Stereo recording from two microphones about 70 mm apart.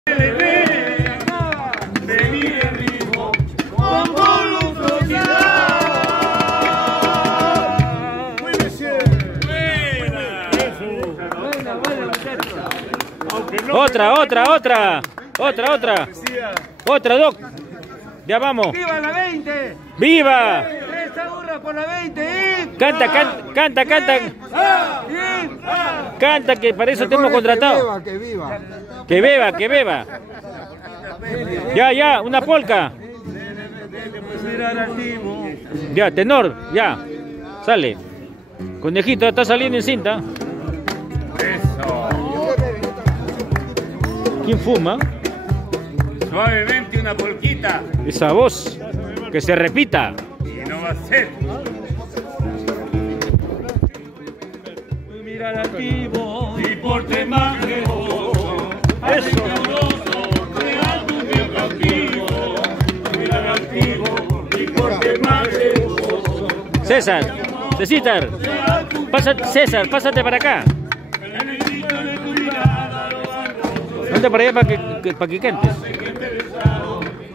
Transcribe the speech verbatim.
Otra, otra, otra, otra, otra, otra, Doc. Ya vamos. ¡Viva la veinte! ¡Viva! ¡Esa burra por la veinte! Y... Canta, canta, canta, canta. Canta, que para eso te hemos contratado. Que viva, que viva. Que beba, que beba. Ya, ya, una polca. Ya, tenor, ya. Sale. Conejito está saliendo en cinta. Eso. ¿Quién fuma? Suavemente una polquita. Esa voz, que se repita. Y no va a ser. Mirar activo y porte más lejos. Eso. Creando un bien activo. Mirar activo y porte más lejos. César, César, pásate, César, pásate para acá. Anda para allá para que, que, para que cantes.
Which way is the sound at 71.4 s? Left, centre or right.
Right.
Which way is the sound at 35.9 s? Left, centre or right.
Centre.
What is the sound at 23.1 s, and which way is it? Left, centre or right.
A man's voice, centre.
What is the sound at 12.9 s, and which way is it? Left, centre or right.
Run, centre.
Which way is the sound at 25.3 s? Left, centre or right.
Left.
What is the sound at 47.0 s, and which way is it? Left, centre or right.
Music, left.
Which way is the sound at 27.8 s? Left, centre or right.
Left.